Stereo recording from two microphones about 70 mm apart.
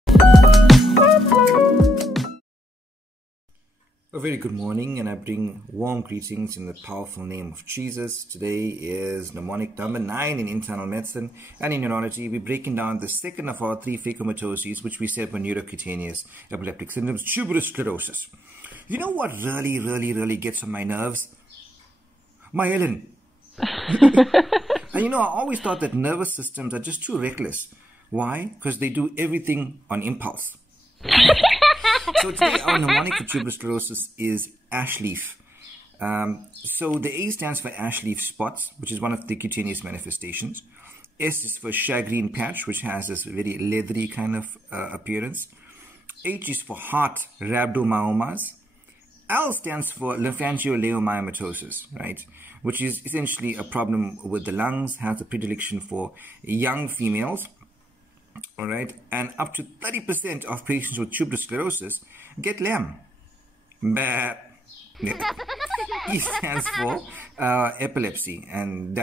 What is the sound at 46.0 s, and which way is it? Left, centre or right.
Speech, right.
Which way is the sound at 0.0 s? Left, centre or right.
Centre.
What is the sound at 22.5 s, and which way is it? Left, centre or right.
Speech, right.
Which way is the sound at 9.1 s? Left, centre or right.
Right.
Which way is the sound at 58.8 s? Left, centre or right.
Right.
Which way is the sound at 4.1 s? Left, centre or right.
Right.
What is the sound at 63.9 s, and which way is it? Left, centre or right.
Speech, right.